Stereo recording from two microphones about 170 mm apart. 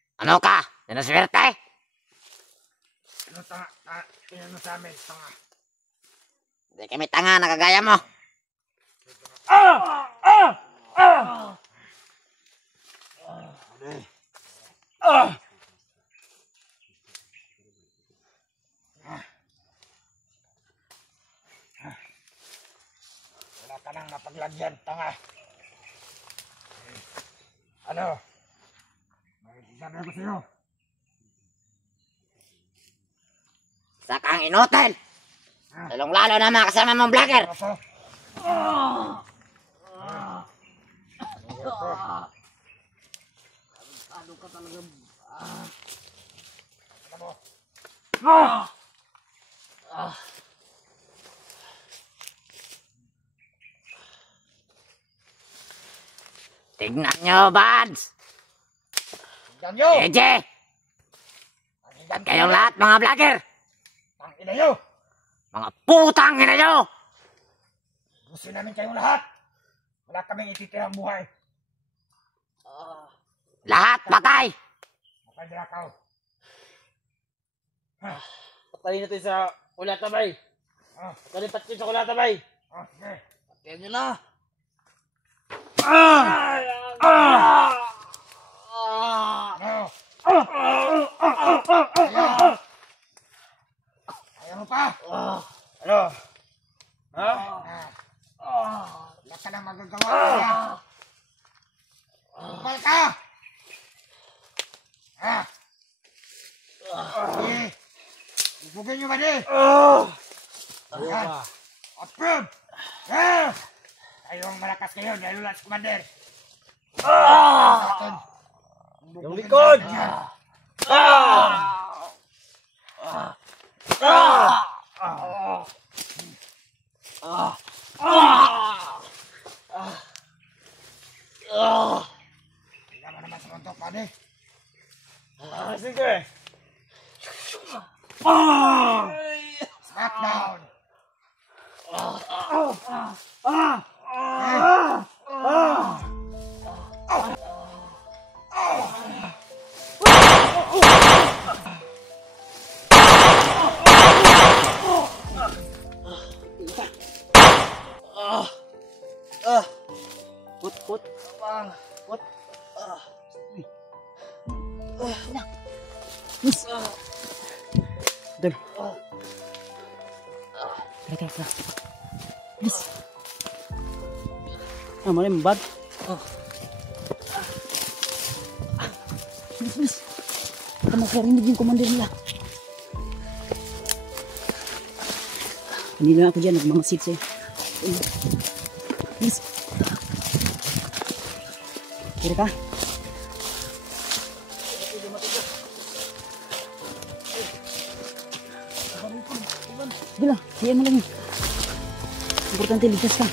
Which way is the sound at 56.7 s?
10° right (ahead or behind).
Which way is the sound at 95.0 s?
10° left (ahead or behind).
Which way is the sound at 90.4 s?
5° left (ahead or behind).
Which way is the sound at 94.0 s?
10° left (ahead or behind).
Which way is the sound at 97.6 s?
20° left (ahead or behind).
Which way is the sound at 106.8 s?
Centre (ahead or behind).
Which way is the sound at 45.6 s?
35° right (ahead or behind).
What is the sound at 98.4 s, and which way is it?
Speech, 5° left (ahead or behind).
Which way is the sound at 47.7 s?
10° right (ahead or behind).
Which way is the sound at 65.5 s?
10° right (ahead or behind).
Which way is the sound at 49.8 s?
5° left (ahead or behind).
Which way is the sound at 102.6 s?
20° left (ahead or behind).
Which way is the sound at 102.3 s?
5° left (ahead or behind).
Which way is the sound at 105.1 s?
20° left (ahead or behind).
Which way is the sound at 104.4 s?
5° right (ahead or behind).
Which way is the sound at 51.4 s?
45° right (ahead or behind).